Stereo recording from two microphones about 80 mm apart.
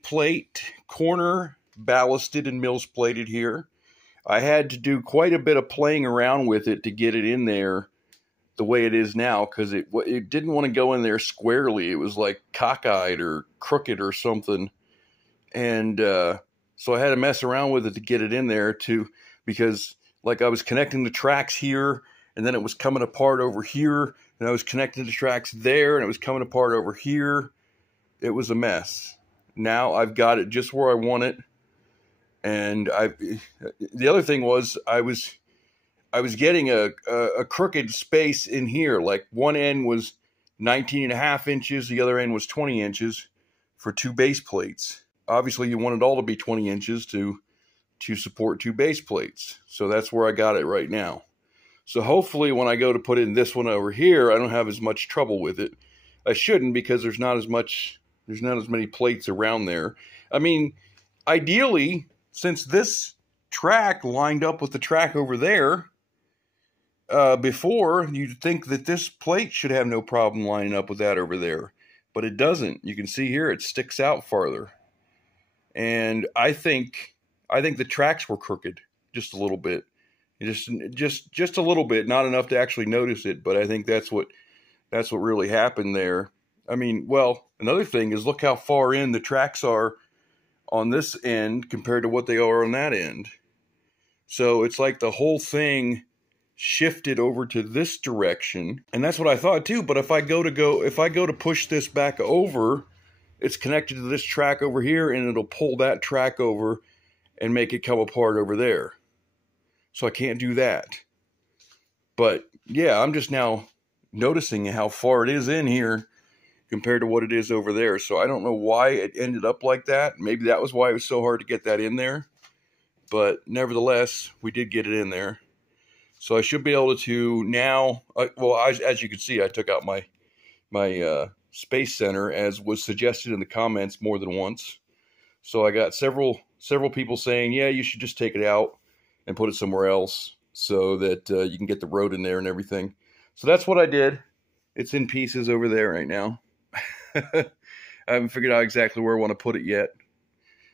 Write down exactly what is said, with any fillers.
plate, corner ballasted and mills plated here. I had to do quite a bit of playing around with it to get it in there the way it is now, because it, it didn't want to go in there squarely. It was like cockeyed or crooked or something. And uh, so I had to mess around with it to get it in there too, because like I was connecting the tracks here, and then it was coming apart over here, and I was connecting the tracks there, and it was coming apart over here. It was a mess. Now I've got it just where I want it. And I, the other thing was I was, I was getting a, a, a crooked space in here. Like one end was nineteen and a half inches. The other end was twenty inches for two base plates. Obviously you want it all to be twenty inches to, to support two base plates. So that's where I got it right now. So hopefully when I go to put in this one over here, I don't have as much trouble with it. I shouldn't, because there's not as much, there's not as many plates around there. I mean, ideally, since this track lined up with the track over there uh, before, you'd think that this plate should have no problem lining up with that over there. But it doesn't. You can see here it sticks out farther. And I think I think the tracks were crooked just a little bit. Just just just a little bit, not enough to actually notice it, but I think that's what that's what really happened there. I mean, well, another thing is look how far in the tracks are on this end compared to what they are on that end. So it's like the whole thing shifted over to this direction, and that's what I thought too. But if I go to go if I go to push this back over, it's connected to this track over here, and it'll pull that track over and make it come apart over there. So I can't do that. But yeah, I'm just now noticing how far it is in here compared to what it is over there. So I don't know why it ended up like that. Maybe that was why it was so hard to get that in there. But nevertheless, we did get it in there. So I should be able to now, uh, well, I, as you can see, I took out my, my uh, space center, as was suggested in the comments more than once. So I got several, several people saying, yeah, you should just take it out and put it somewhere else so that uh, you can get the road in there and everything. So that's what I did. It's in pieces over there right now. I haven't figured out exactly where I want to put it yet.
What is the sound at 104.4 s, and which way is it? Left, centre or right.
Speech, centre.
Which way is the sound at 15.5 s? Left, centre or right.
Right.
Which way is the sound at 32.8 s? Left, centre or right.
Centre.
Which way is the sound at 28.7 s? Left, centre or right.
Left.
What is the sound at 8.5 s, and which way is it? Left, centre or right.
Speech, right.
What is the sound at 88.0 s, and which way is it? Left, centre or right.
Speech, centre.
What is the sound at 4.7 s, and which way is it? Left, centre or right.
Speech, right.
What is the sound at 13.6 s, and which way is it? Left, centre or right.
Speech, right.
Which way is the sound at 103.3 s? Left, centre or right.
Right.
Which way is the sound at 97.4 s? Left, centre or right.
Centre.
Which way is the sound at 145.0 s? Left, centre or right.
Left.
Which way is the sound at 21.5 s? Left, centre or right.
Centre.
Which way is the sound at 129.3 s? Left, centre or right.
Centre.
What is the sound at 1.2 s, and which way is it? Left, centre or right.
Speech, centre.